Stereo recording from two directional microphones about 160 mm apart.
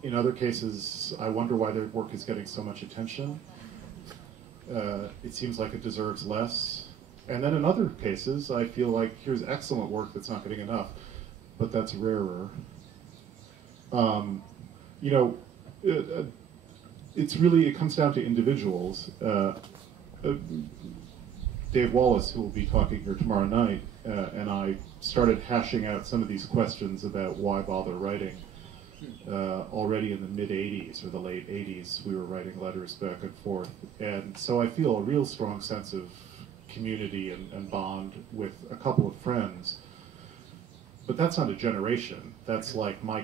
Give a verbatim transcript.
in other cases, I wonder why their work is getting so much attention. Uh, it seems like it deserves less. And then in other cases, I feel like here's excellent work that's not getting enough, but that's rarer. Um, you know, it, it's really, it comes down to individuals. Uh, uh, Dave Wallace, who will be talking here tomorrow night, uh, and I started hashing out some of these questions about why bother writing. Uh, already in the mid eighties or the late eighties, we were writing letters back and forth. And so I feel a real strong sense of community and, and bond with a couple of friends. But that's not a generation. That's like my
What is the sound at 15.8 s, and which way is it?
Speech, 45° right (ahead or behind).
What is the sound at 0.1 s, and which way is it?
Speech, 45° right (ahead or behind).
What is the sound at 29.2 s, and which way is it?
Speech, 45° right (ahead or behind).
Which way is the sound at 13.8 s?
45° right (ahead or behind).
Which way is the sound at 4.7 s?
45° right (ahead or behind).